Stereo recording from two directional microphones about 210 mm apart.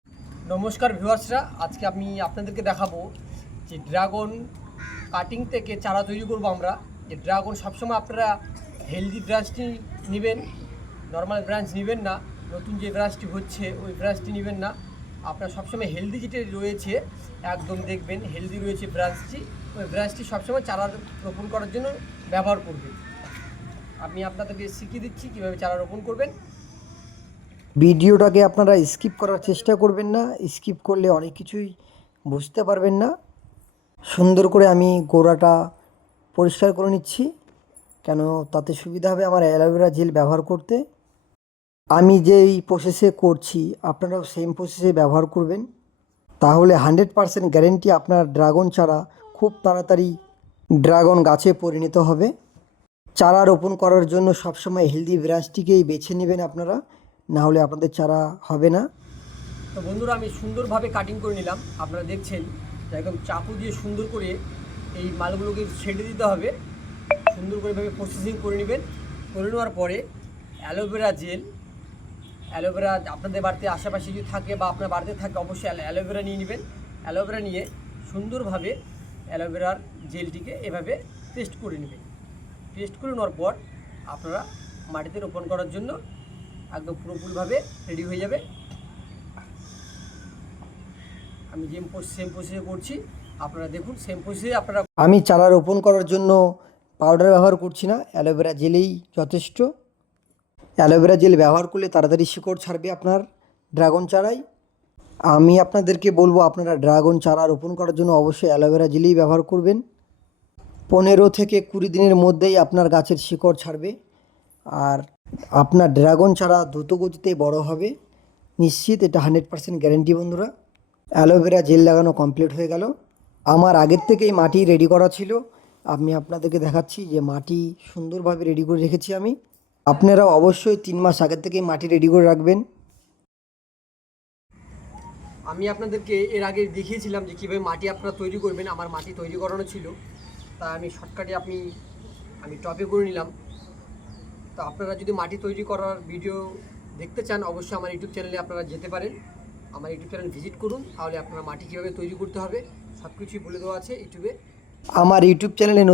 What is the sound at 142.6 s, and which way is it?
A man's voice, 5° right (ahead or behind).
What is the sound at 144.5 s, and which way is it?
A man's voice, centre (ahead or behind).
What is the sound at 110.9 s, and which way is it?
Speech, 30° left (ahead or behind).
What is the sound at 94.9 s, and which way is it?
Speech, 25° left (ahead or behind).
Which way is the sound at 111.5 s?
35° left (ahead or behind).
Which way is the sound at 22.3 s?
Centre (ahead or behind).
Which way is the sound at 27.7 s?
30° left (ahead or behind).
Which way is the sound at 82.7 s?
Centre (ahead or behind).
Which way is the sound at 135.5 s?
5° right (ahead or behind).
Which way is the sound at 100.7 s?
30° left (ahead or behind).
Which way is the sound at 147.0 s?
5° right (ahead or behind).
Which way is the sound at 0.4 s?
Centre (ahead or behind).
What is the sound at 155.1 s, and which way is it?
Speech, 35° left (ahead or behind).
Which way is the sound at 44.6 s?
30° left (ahead or behind).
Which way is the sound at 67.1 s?
Centre (ahead or behind).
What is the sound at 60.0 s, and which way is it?
Speech, centre (ahead or behind).